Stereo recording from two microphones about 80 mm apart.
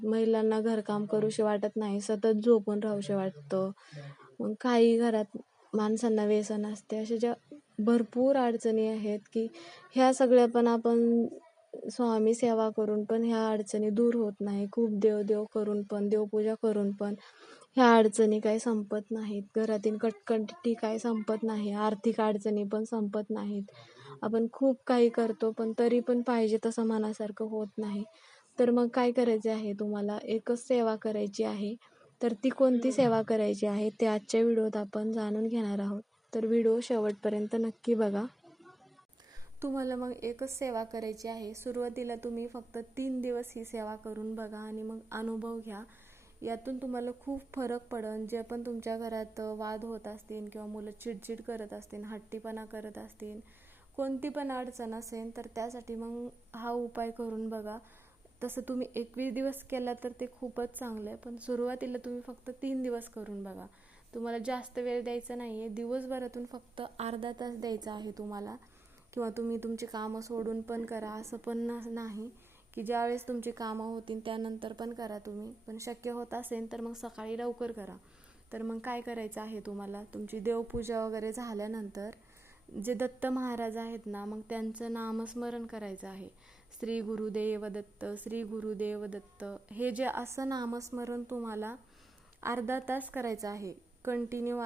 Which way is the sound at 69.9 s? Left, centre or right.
Right.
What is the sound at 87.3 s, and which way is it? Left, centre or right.
Speech, centre.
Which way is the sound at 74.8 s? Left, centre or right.
Right.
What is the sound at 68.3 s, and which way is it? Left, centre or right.
A woman's voice, right.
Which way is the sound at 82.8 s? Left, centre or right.
Right.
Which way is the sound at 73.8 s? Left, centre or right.
Right.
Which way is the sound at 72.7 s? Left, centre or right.
Right.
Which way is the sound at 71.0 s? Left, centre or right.
Right.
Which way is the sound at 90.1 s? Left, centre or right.
Right.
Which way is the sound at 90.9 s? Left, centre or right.
Right.